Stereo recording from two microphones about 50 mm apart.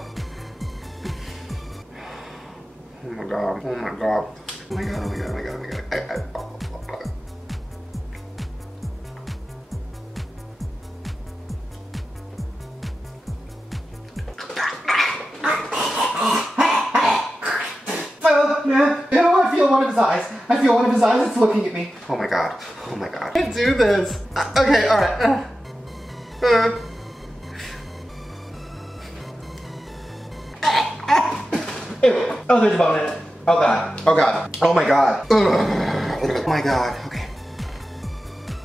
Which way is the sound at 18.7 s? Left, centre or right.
Centre.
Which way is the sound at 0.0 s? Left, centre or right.
Centre.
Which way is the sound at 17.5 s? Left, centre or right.
Right.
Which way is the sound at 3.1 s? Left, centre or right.
Centre.